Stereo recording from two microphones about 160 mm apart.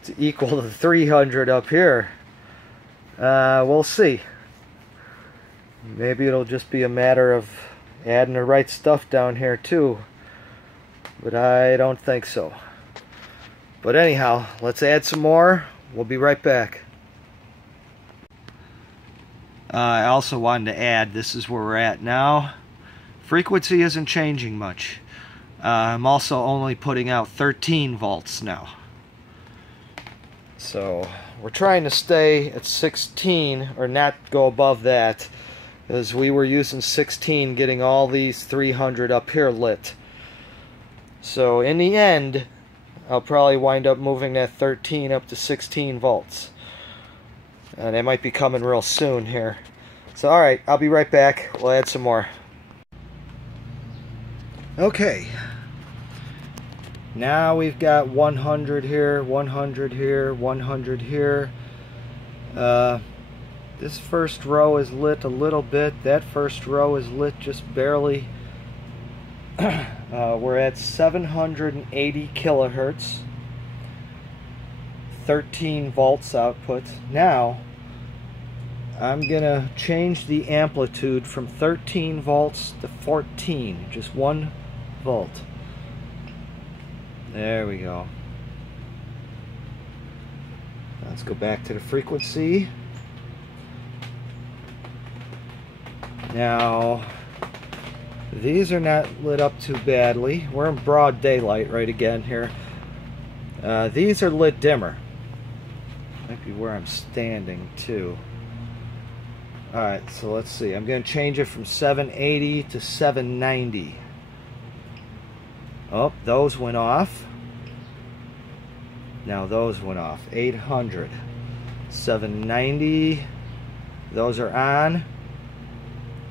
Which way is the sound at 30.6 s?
5° left (ahead or behind).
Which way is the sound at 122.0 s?
15° left (ahead or behind).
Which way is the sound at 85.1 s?
10° left (ahead or behind).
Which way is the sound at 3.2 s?
10° left (ahead or behind).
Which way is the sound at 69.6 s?
10° left (ahead or behind).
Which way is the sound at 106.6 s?
20° left (ahead or behind).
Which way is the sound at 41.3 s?
20° left (ahead or behind).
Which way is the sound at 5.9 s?
15° left (ahead or behind).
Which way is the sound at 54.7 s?
5° left (ahead or behind).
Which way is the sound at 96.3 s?
15° left (ahead or behind).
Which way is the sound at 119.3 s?
15° left (ahead or behind).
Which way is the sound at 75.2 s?
15° left (ahead or behind).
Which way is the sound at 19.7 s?
Centre (ahead or behind).